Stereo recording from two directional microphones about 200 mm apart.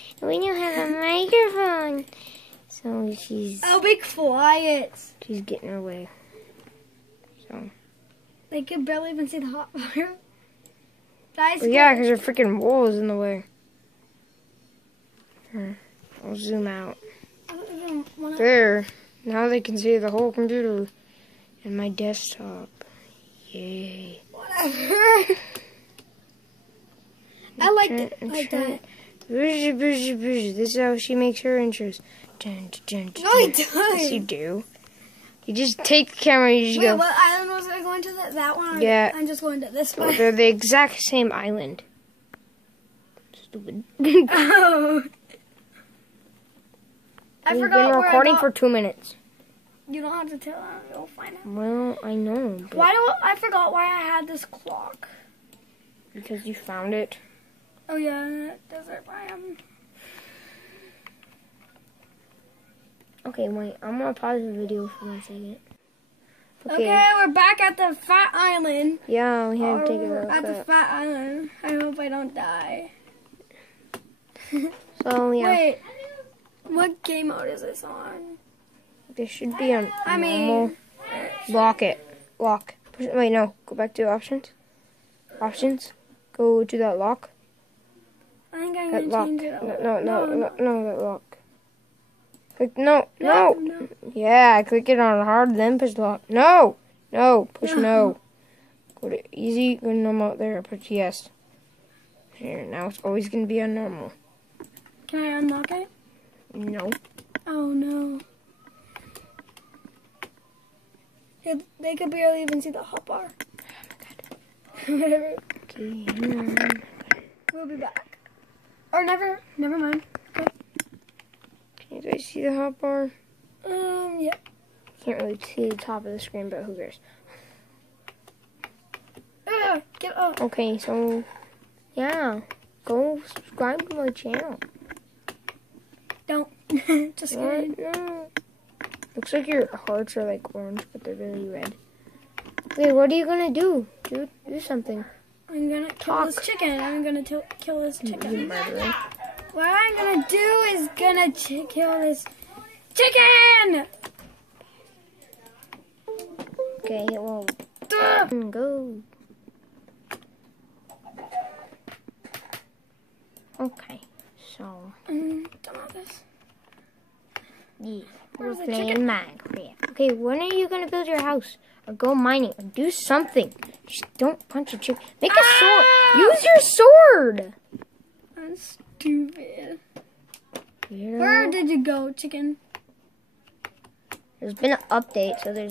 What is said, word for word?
We now have a microphone. So she's... Oh, be quiet. She's getting her way. So... They could barely even see the hot wire. Well, yeah, because her freaking wall is in the way. Here, I'll zoom out. I don't even wanna... There. Now they can see the whole computer and my desktop. Yay. Whatever. I like it like that. Bougie, bougie, bougie. This is how she makes her intros. Dun, dun, dun, no, he does. Yes, you do. You just take the camera and you just Wait, go. What island was I going to? That, that one? Or yeah. I'm just going to this one. They're the exact same island. Stupid. Oh. I We've forgot been recording for two minutes. You don't have to tell them. You'll find out. Well, I know. But why do I forgot why I had this clock? Because you found it. Oh yeah, in the desert biome. Okay, wait. I'm gonna pause the video for one second. Okay, okay we're back at the Fat Island. Yeah, we have to take a look at the Fat Island. I hope I don't die. So yeah. Wait, what game mode is this on? This should be on I normal. mean, lock it. Lock. Push it. Wait, no. Go back to options. Options. Go to that lock. I think I'm that gonna lock. change it. No, no, no, no, no, no, that lock. Click, no, no, no, no. Yeah, click it on hard, then push the lock. No, no, push no. no. Go to easy, go to normal, there, push yes. Here, now it's always going to be on normal. Can I unlock it? No. Oh, no. They could barely even see the hotbar. Oh, my God. Whatever. Okay, we'll be back. Or never, never mind. Okay. Can you guys see the hotbar? Um, yeah. Can't really see the top of the screen, but who cares? Uh, get up. Okay, so, yeah. Go subscribe to my channel. Don't. Just kidding. No. Looks like your hearts are like orange, but they're really red. Wait, what are you gonna do? Dude, do something. I'm gonna kill Talk. this chicken. I'm gonna kill this chicken. What I'm gonna do is gonna ch kill this chicken! Okay, well, Duh. go. Okay, so. Um, done all this. Yeah, we're playing Minecraft. Okay, when are you gonna build your house? Or go mining? Or do something. Just don't punch a chicken. Make a ah! sword. Use your sword. That's stupid. Yeah. Where did you go, chicken? There's been an update, so there's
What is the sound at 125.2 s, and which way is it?
Speech, centre (ahead or behind).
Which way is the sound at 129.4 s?
45° right (ahead or behind).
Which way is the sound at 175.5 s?
45° right (ahead or behind).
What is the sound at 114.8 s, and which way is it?
A woman's voice, 45° right (ahead or behind).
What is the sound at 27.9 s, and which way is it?
Speech, 5° left (ahead or behind).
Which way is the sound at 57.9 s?
50° right (ahead or behind).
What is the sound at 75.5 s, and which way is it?
Speech, 50° right (ahead or behind).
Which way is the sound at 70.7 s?
50° right (ahead or behind).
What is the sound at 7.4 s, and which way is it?
Speech, 5° left (ahead or behind).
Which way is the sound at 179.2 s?
50° right (ahead or behind).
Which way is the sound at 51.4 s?
10° left (ahead or behind).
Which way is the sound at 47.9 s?
10° left (ahead or behind).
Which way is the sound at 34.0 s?
5° left (ahead or behind).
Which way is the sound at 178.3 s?
50° right (ahead or behind).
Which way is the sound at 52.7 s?
45° right (ahead or behind).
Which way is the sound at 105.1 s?
50° right (ahead or behind).